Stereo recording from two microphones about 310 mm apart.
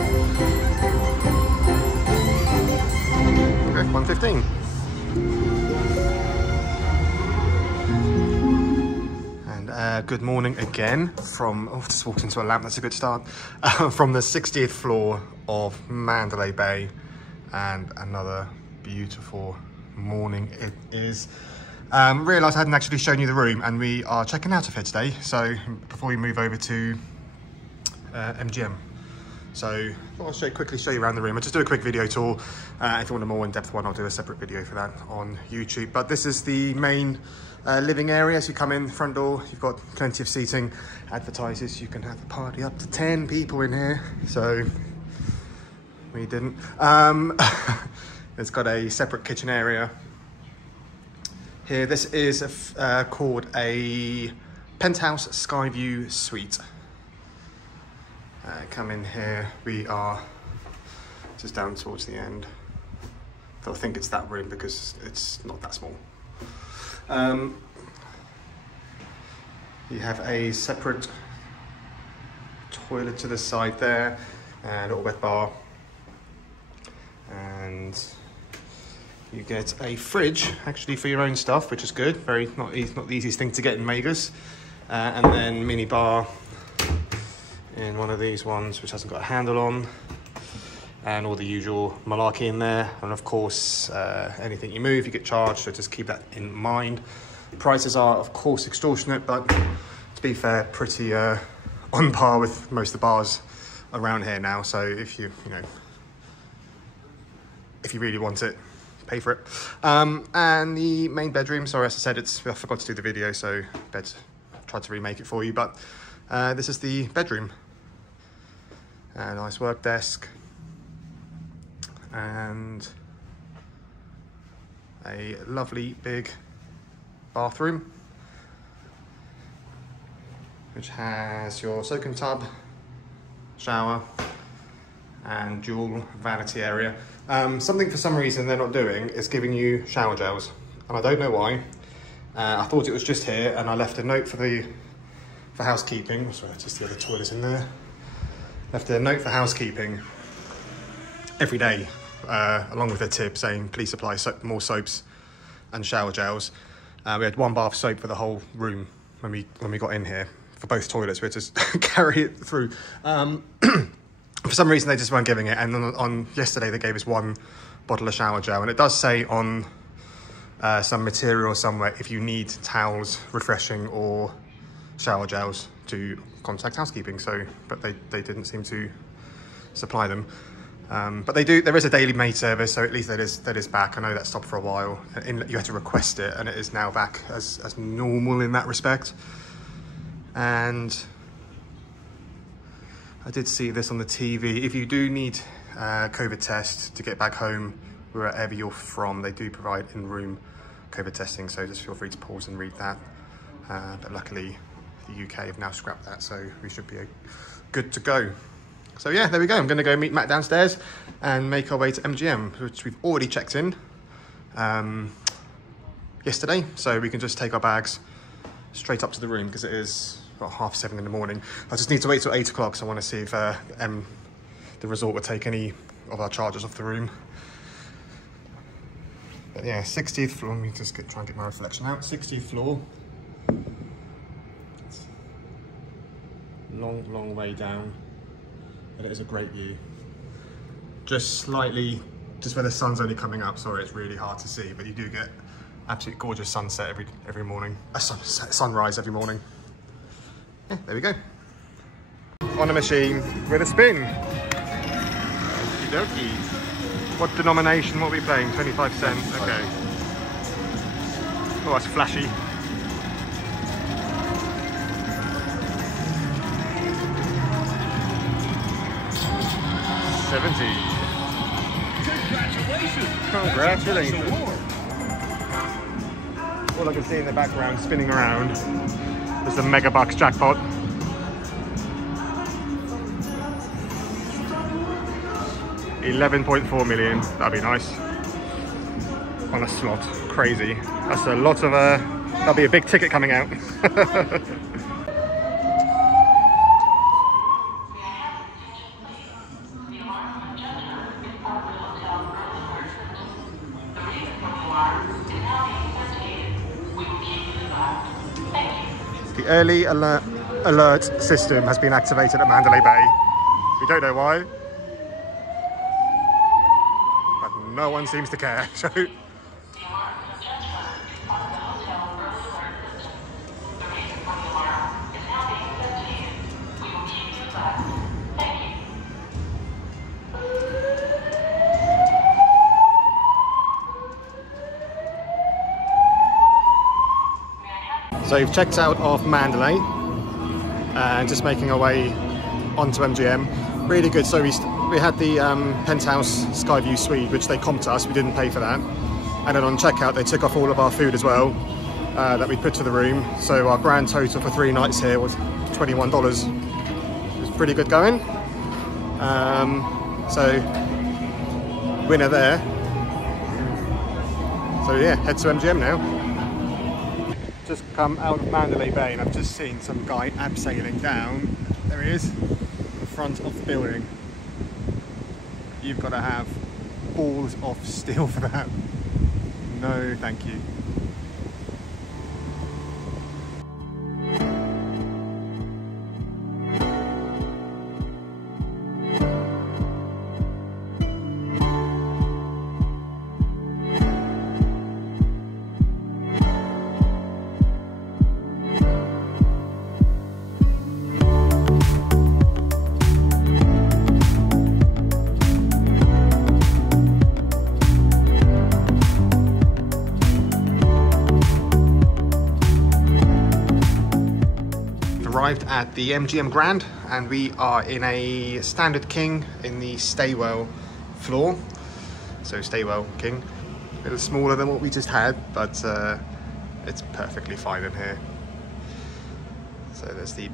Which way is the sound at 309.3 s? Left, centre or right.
Centre.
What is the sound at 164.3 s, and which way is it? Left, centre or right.
Speech, centre.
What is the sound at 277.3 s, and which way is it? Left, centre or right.
Speech, centre.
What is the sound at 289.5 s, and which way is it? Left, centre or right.
Speech, centre.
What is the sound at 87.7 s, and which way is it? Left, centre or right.
Speech, centre.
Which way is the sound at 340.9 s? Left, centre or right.
Centre.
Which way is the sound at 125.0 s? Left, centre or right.
Centre.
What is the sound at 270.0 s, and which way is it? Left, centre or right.
Music, centre.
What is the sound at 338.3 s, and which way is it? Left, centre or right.
Speech, centre.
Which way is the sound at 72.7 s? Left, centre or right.
Centre.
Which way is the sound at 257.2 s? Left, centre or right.
Centre.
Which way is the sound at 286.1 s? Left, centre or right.
Centre.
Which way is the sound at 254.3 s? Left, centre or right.
Centre.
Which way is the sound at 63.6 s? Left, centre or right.
Centre.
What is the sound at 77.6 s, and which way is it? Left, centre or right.
Speech, centre.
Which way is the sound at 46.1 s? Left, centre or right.
Centre.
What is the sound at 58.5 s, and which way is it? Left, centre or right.
Speech, centre.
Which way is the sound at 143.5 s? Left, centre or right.
Centre.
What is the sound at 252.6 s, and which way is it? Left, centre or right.
Speech, centre.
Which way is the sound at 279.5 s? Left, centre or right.
Centre.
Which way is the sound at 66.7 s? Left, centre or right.
Centre.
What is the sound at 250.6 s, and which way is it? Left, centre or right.
Speech, centre.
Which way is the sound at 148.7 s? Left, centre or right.
Centre.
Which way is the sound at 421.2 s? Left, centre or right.
Centre.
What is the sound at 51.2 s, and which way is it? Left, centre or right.
Speech, centre.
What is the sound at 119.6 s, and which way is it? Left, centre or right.
Speech, centre.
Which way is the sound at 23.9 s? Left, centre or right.
Centre.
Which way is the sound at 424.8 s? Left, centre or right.
Centre.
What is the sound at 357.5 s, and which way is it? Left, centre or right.
Speech, centre.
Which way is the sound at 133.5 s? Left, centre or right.
Centre.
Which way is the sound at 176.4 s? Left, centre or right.
Centre.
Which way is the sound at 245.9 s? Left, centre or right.
Centre.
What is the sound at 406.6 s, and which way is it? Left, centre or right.
Music, centre.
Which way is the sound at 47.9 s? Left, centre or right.
Centre.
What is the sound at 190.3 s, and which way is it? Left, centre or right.
Speech, centre.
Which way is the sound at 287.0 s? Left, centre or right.
Centre.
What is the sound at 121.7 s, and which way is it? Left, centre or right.
Speech, centre.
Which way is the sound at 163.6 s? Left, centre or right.
Centre.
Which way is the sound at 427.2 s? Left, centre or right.
Centre.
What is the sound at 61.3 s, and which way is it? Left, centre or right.
Speech, centre.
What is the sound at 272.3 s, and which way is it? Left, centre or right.
Music, centre.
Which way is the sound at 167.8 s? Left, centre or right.
Centre.